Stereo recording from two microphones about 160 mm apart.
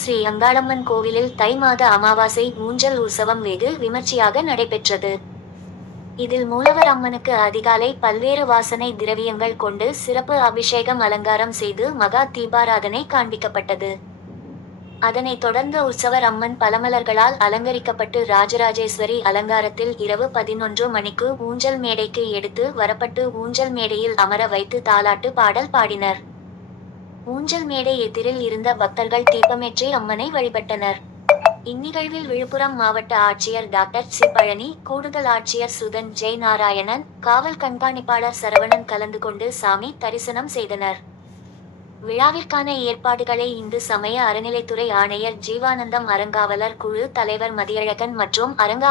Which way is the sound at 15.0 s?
35° left (ahead or behind).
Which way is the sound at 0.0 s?
35° left (ahead or behind).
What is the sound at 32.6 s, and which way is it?
A woman's voice, 35° left (ahead or behind).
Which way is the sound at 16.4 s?
35° left (ahead or behind).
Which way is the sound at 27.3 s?
35° left (ahead or behind).